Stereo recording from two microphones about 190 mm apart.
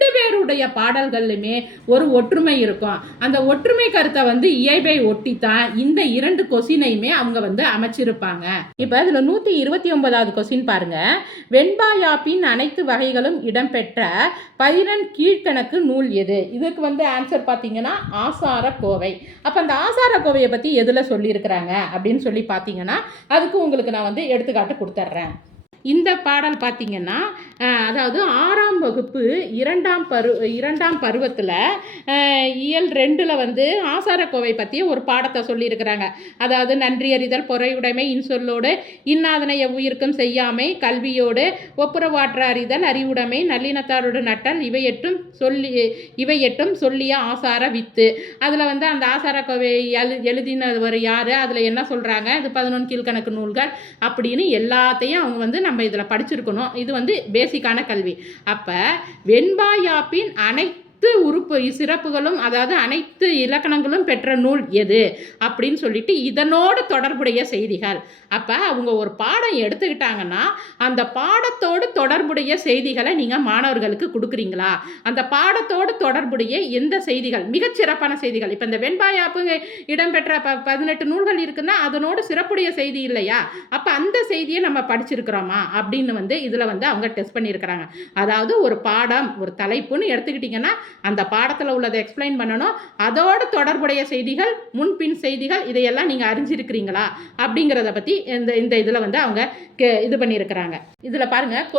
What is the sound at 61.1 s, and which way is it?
A woman's voice, 40° right (ahead or behind).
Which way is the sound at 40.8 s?
45° right (ahead or behind).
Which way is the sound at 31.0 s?
45° right (ahead or behind).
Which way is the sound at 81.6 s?
45° right (ahead or behind).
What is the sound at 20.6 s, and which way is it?
Speech, 15° right (ahead or behind).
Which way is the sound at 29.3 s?
70° right (ahead or behind).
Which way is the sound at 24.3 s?
45° right (ahead or behind).